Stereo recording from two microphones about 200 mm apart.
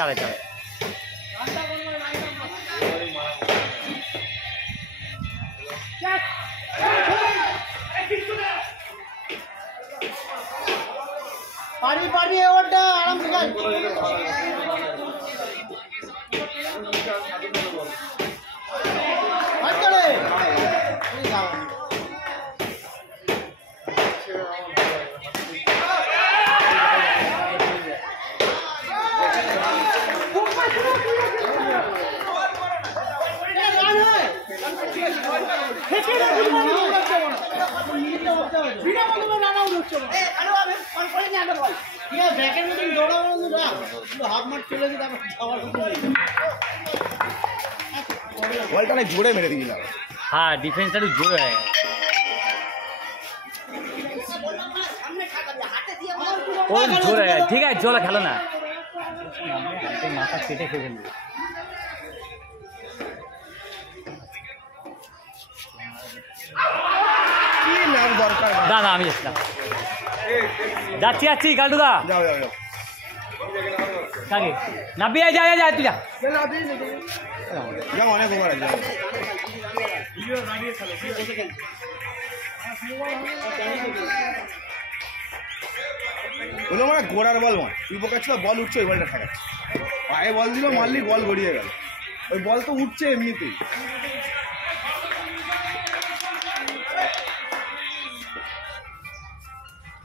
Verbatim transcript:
चालेल चालेल पानी पानी ओट आराम से खेल हट करे जोड़े मेरे दिला हाँ डिफेंस जोड़े है जोड़े है ठीक है जोड़ा खेलो ना माथा केटे खेल दादा আমি যাচ্ছিলাম যাচ্ছি যাচ্ছি কালটুদা যাও যাও যাও কাকে নাবি আয় যা যা তুই যা যাও অনেক ওভার আছে ভিডিও দাঁড়িয়ে চলে বসে খেল ওলো মানে গোড়ার বল মার তুই বোকাচ্ছিল বল উঠছে ওই বলটা ঠাকাচ্ছে পায়ে বল দিল মারলি বল গড়িয়ে গেল ওই বল তো উঠছে এমনিতেই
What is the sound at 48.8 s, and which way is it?
Speech, 40° left (ahead or behind).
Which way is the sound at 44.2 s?
35° left (ahead or behind).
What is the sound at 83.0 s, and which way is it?
Speech, centre (ahead or behind).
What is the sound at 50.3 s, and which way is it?
Speech, 5° right (ahead or behind).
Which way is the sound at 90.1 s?
45° left (ahead or behind).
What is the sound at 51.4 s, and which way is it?
Music, 45° left (ahead or behind).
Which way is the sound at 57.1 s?
15° right (ahead or behind).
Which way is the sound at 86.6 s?
40° left (ahead or behind).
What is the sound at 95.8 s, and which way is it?
Clapping, 20° left (ahead or behind).